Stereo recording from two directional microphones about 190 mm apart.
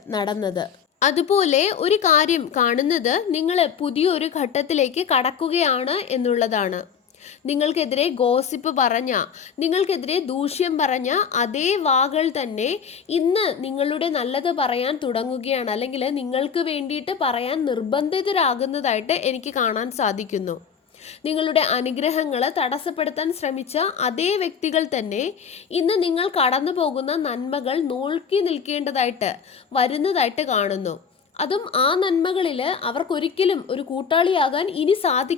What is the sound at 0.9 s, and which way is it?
A woman's voice, 35° left (ahead or behind).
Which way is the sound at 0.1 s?
20° left (ahead or behind).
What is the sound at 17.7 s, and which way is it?
A woman's voice, 25° left (ahead or behind).